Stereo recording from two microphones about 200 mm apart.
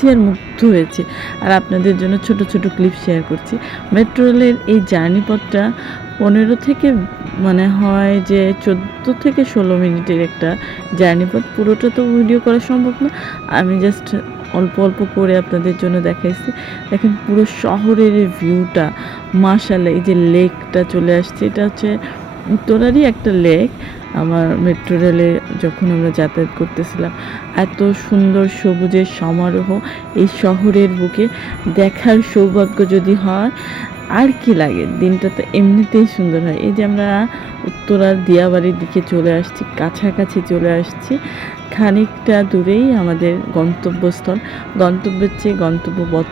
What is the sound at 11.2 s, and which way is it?
Speech, 65° right (ahead or behind).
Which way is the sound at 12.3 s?
5° right (ahead or behind).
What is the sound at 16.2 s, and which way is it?
Speech, 65° right (ahead or behind).